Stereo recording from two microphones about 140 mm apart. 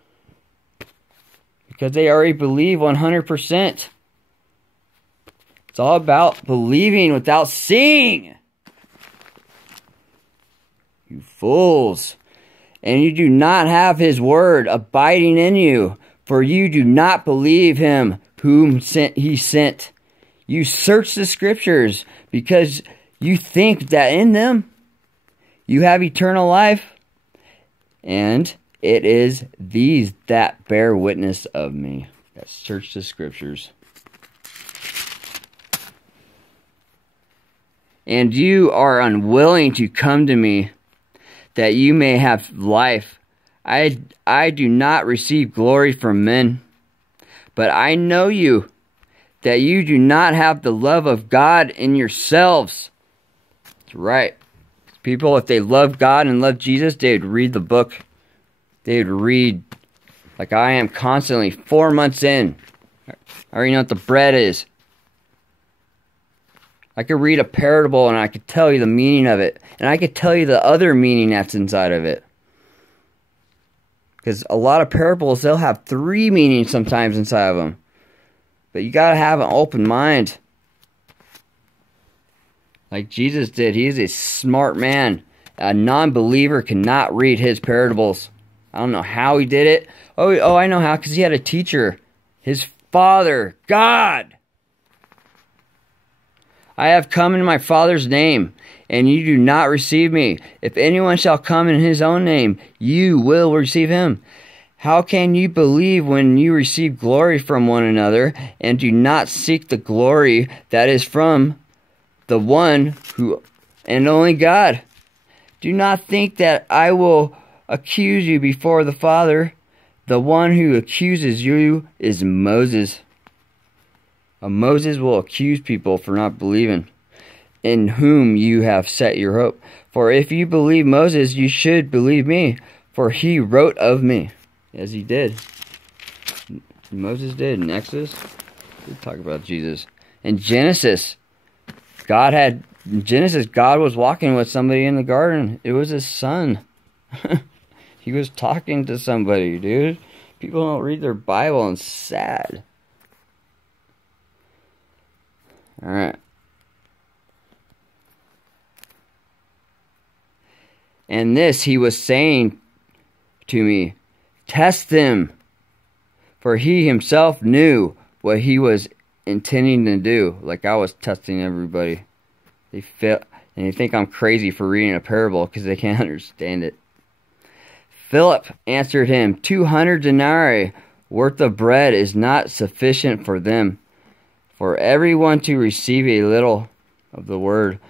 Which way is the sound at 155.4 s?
10° right (ahead or behind).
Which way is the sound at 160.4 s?
5° right (ahead or behind).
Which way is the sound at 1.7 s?
10° right (ahead or behind).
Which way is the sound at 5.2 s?
10° right (ahead or behind).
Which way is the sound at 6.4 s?
15° right (ahead or behind).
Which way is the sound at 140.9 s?
10° right (ahead or behind).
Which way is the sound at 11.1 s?
15° right (ahead or behind).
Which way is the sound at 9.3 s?
35° right (ahead or behind).